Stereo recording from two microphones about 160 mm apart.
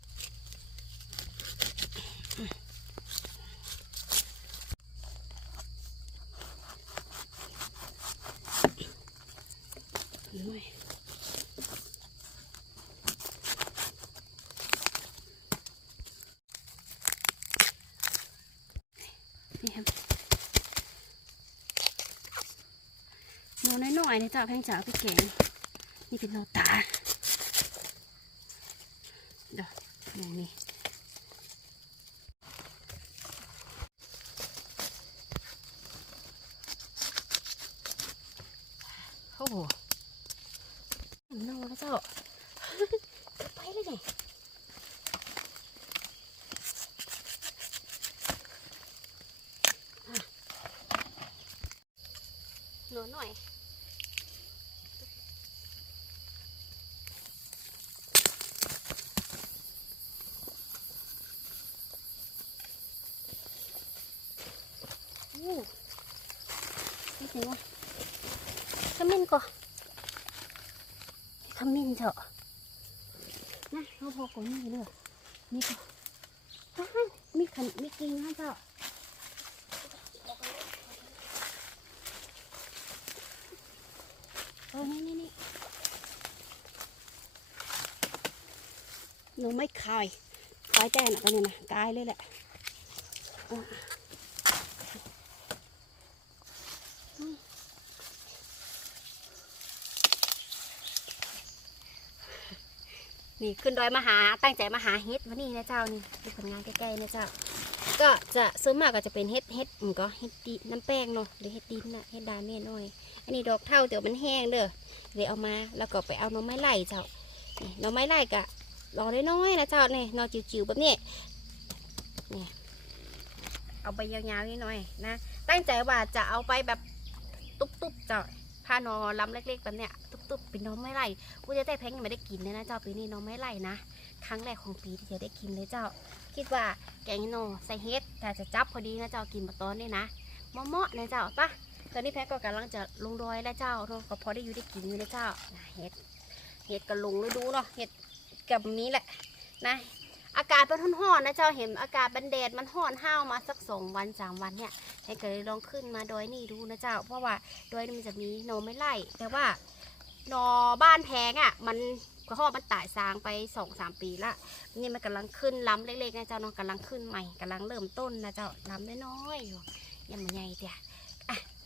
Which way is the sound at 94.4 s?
50° left (ahead or behind).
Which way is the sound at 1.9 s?
Centre (ahead or behind).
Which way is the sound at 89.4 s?
45° left (ahead or behind).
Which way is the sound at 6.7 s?
10° left (ahead or behind).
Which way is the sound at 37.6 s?
Centre (ahead or behind).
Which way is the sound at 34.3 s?
10° left (ahead or behind).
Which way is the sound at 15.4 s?
5° left (ahead or behind).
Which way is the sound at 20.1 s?
25° left (ahead or behind).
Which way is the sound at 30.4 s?
60° left (ahead or behind).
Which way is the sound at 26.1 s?
75° left (ahead or behind).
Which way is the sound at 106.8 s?
25° left (ahead or behind).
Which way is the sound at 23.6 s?
65° left (ahead or behind).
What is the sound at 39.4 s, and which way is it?
Cricket, 5° left (ahead or behind).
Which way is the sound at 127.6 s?
10° left (ahead or behind).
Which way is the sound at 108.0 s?
35° left (ahead or behind).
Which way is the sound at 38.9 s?
15° left (ahead or behind).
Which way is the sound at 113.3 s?
40° left (ahead or behind).